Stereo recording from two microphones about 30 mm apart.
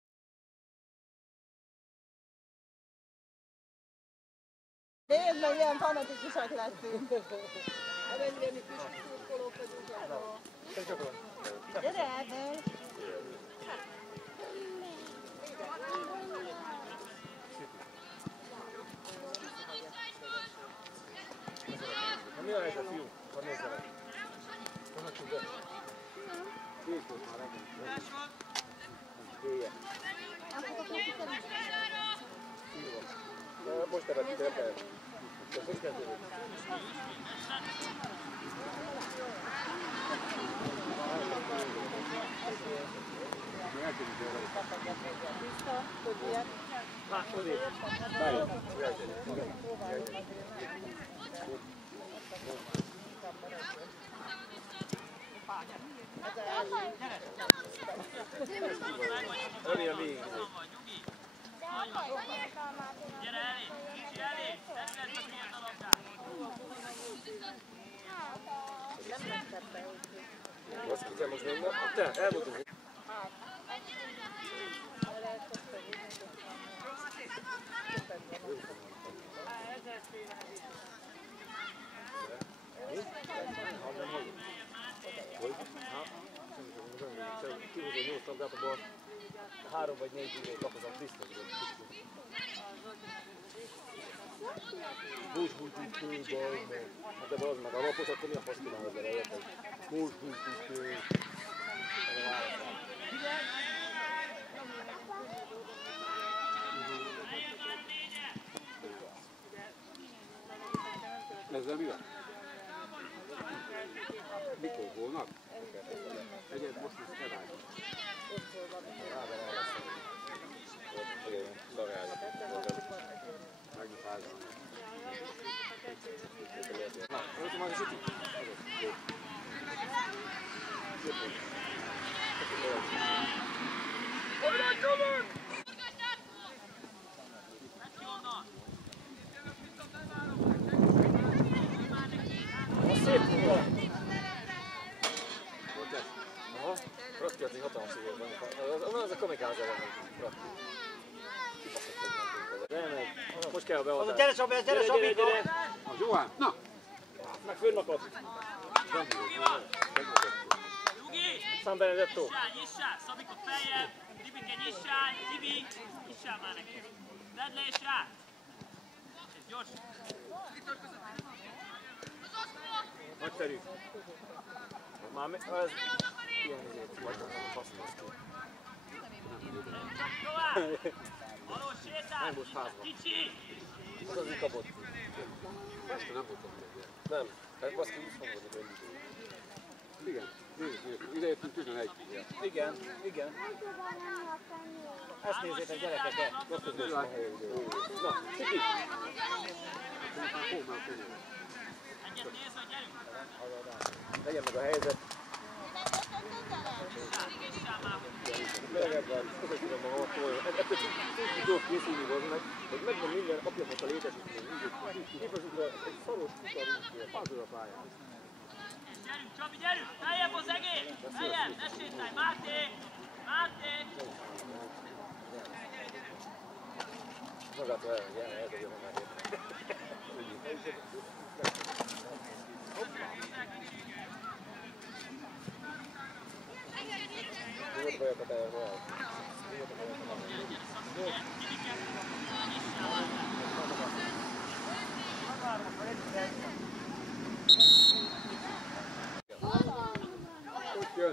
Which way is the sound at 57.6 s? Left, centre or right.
Centre.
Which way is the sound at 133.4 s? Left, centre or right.
Left.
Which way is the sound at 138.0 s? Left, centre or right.
Centre.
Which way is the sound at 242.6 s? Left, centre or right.
Left.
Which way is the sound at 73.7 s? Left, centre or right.
Centre.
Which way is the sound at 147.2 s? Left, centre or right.
Centre.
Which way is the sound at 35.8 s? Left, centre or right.
Left.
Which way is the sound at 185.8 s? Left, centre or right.
Centre.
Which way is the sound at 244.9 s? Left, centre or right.
Centre.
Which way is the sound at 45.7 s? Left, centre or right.
Left.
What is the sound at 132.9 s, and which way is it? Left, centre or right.
Speech, centre.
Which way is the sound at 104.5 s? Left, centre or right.
Left.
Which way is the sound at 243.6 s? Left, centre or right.
Left.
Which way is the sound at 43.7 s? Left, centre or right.
Left.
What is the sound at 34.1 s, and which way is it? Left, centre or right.
Speech, left.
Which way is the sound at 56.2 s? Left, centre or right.
Left.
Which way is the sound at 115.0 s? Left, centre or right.
Centre.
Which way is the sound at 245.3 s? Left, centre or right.
Left.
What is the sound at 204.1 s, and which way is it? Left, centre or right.
Speech, left.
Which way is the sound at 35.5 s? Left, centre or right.
Left.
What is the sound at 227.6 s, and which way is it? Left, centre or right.
Speech, centre.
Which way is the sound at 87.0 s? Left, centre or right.
Left.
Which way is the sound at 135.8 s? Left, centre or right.
Centre.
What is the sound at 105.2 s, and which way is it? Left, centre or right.
Run, centre.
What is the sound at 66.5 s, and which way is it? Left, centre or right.
Snake, centre.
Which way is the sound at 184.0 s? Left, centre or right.
Centre.